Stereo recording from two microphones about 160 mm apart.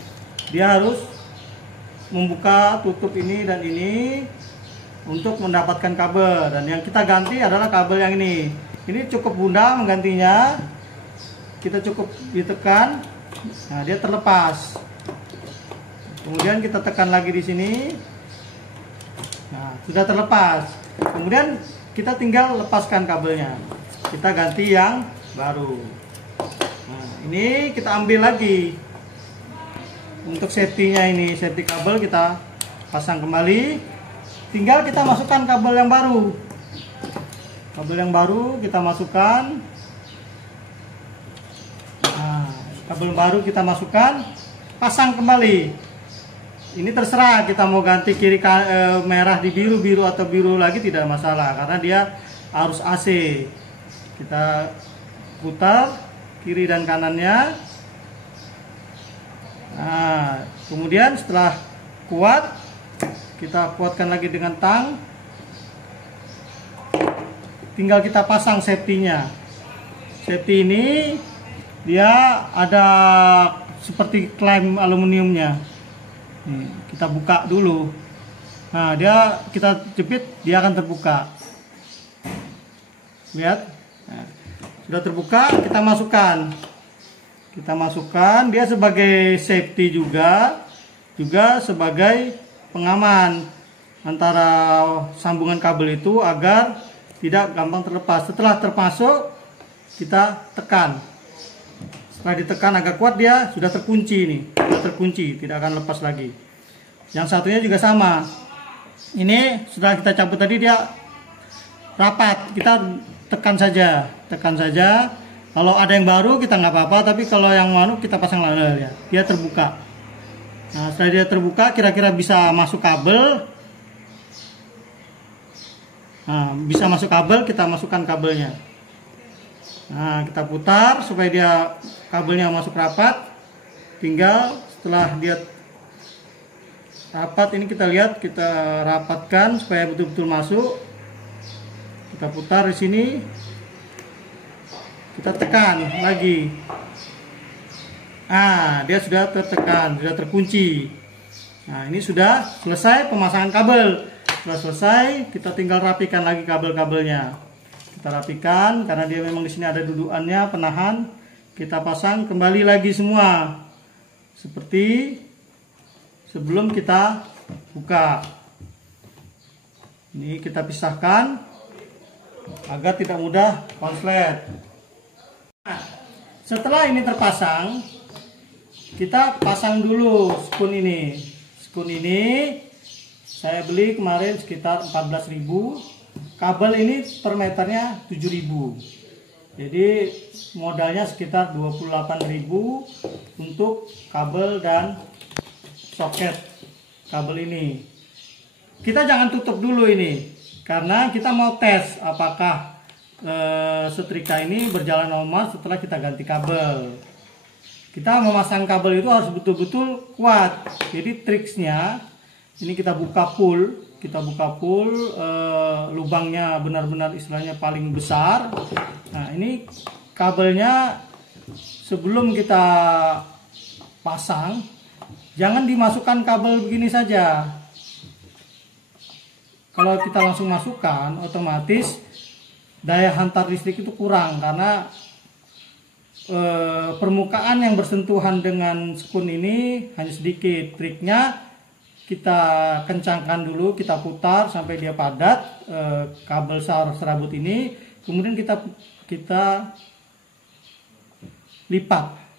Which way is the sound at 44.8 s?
90° right.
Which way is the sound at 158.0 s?
65° right (ahead or behind).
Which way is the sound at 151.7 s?
90° right.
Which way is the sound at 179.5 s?
65° right (ahead or behind).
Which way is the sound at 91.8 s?
75° right (ahead or behind).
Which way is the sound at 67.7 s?
90° right.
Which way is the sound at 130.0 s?
90° right.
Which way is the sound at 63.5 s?
90° right.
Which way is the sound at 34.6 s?
45° right (ahead or behind).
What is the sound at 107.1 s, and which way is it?
Speech, 85° right.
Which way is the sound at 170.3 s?
80° right.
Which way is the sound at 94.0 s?
85° right.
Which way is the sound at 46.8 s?
75° right (ahead or behind).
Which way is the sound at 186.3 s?
60° right (ahead or behind).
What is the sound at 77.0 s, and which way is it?
A man's voice, 85° right.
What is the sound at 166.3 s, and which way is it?
Speech, 65° right (ahead or behind).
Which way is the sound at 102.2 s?
75° right (ahead or behind).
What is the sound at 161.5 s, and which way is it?
A man's voice, 90° right.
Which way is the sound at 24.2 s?
90° right.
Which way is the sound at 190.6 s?
60° right (ahead or behind).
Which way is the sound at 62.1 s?
75° right (ahead or behind).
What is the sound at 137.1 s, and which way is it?
A man's voice, 90° right.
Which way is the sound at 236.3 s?
80° right.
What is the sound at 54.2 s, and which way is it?
Speech, 90° right.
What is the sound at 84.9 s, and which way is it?
A man's voice, 90° right.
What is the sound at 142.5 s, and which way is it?
Speech, 90° right.